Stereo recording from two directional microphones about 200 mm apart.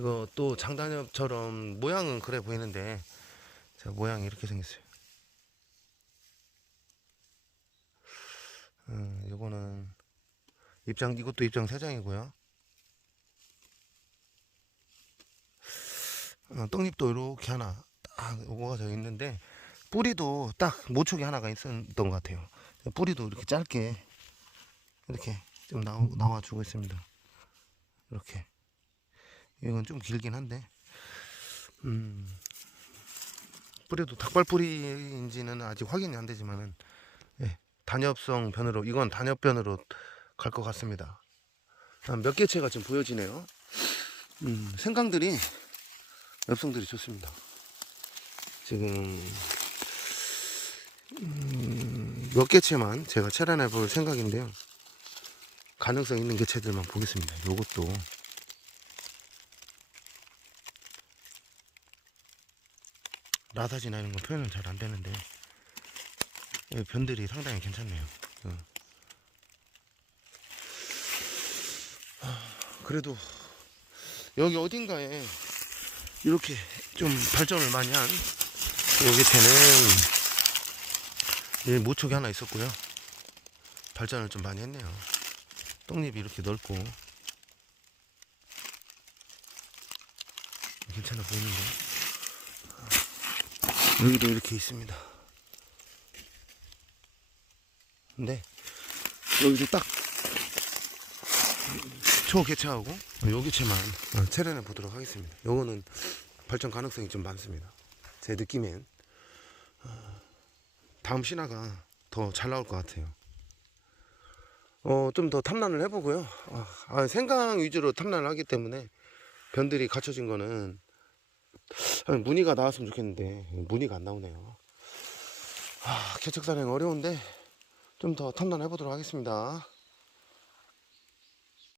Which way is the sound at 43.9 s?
25° left (ahead or behind).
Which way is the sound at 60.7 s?
65° left (ahead or behind).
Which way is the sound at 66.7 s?
5° left (ahead or behind).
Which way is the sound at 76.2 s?
Centre (ahead or behind).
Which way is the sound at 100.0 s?
10° left (ahead or behind).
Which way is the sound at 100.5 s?
10° right (ahead or behind).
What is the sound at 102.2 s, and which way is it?
Speech, centre (ahead or behind).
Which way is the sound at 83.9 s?
Centre (ahead or behind).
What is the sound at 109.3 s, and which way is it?
Sniff, centre (ahead or behind).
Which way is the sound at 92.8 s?
10° left (ahead or behind).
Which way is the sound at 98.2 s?
5° right (ahead or behind).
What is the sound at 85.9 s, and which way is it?
Speech, 5° right (ahead or behind).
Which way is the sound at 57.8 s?
25° right (ahead or behind).